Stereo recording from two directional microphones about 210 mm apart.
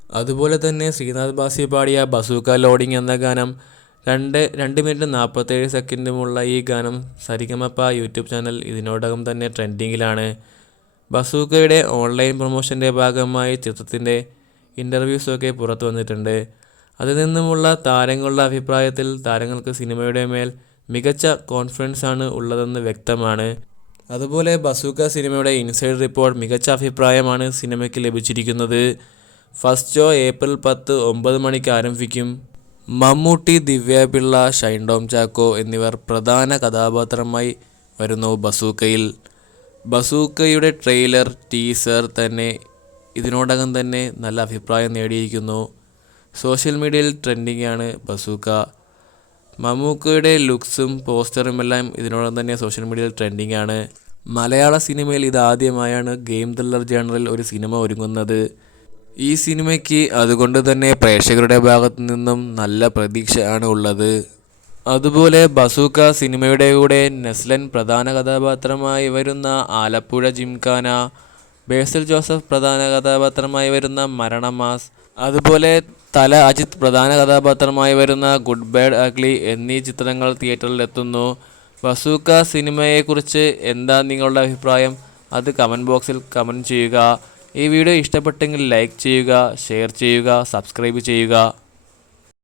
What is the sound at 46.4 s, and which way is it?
A man's voice, 40° left (ahead or behind).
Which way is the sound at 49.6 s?
30° left (ahead or behind).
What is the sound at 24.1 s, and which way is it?
Speech, 25° left (ahead or behind).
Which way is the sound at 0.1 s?
30° left (ahead or behind).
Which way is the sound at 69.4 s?
40° left (ahead or behind).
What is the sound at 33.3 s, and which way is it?
A man's voice, 45° left (ahead or behind).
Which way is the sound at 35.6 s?
40° left (ahead or behind).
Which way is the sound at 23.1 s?
40° left (ahead or behind).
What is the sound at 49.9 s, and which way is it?
A man's voice, 40° left (ahead or behind).